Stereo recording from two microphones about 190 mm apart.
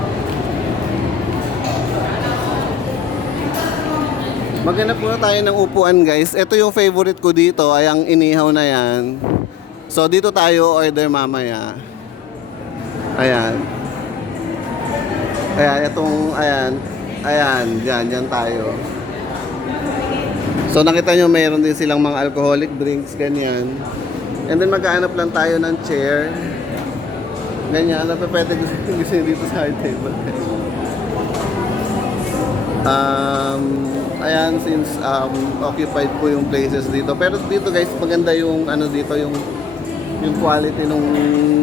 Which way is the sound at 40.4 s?
10° right (ahead or behind).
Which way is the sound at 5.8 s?
70° left (ahead or behind).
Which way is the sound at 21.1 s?
5° right (ahead or behind).